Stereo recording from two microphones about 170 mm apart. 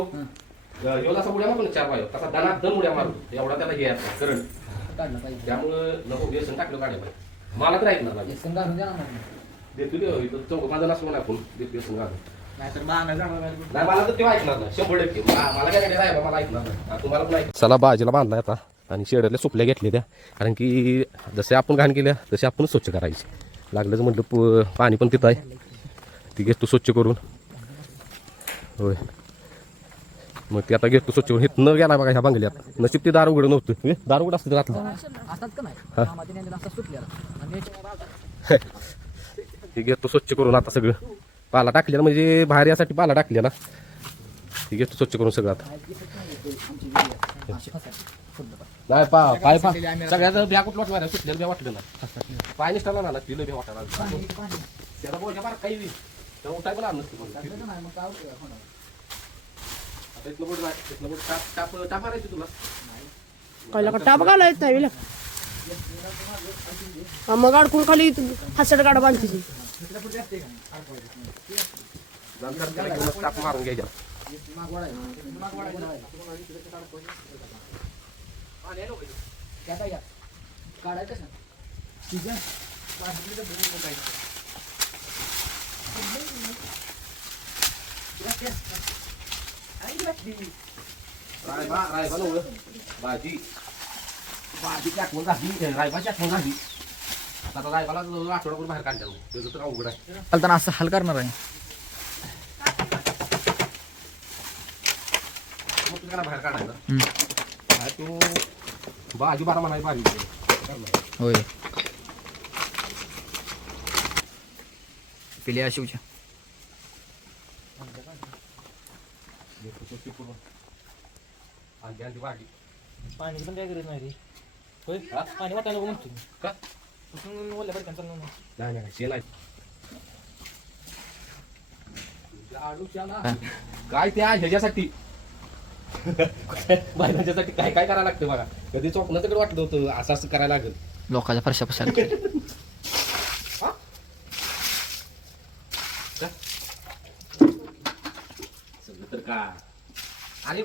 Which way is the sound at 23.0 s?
10° left (ahead or behind).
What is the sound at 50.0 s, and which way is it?
Speech, 15° left (ahead or behind).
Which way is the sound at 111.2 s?
Centre (ahead or behind).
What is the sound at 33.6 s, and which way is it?
Speech, 15° right (ahead or behind).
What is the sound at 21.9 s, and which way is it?
Speech, 10° right (ahead or behind).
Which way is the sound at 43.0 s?
5° right (ahead or behind).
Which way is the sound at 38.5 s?
20° left (ahead or behind).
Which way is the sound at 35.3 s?
Centre (ahead or behind).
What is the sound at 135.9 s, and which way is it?
Speech, 20° right (ahead or behind).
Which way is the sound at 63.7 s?
35° right (ahead or behind).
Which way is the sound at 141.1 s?
5° right (ahead or behind).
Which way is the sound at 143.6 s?
60° right (ahead or behind).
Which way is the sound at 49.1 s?
35° left (ahead or behind).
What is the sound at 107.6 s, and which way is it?
Coin, 65° right (ahead or behind).